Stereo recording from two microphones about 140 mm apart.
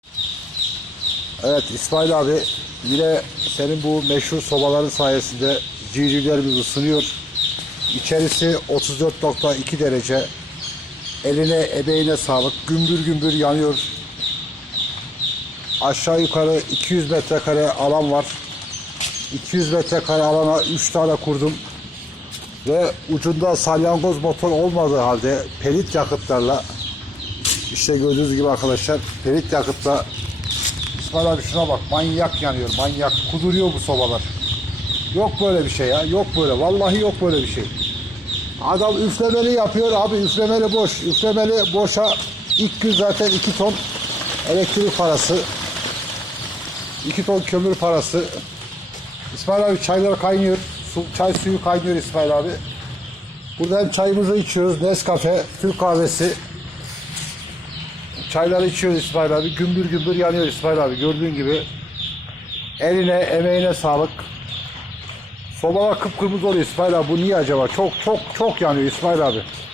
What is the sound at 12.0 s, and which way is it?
Speech, 20° left (ahead or behind).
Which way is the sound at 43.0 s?
20° right (ahead or behind).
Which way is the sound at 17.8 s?
5° left (ahead or behind).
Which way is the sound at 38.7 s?
30° right (ahead or behind).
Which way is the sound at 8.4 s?
20° left (ahead or behind).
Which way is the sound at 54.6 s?
40° right (ahead or behind).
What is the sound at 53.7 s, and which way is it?
Speech, 20° right (ahead or behind).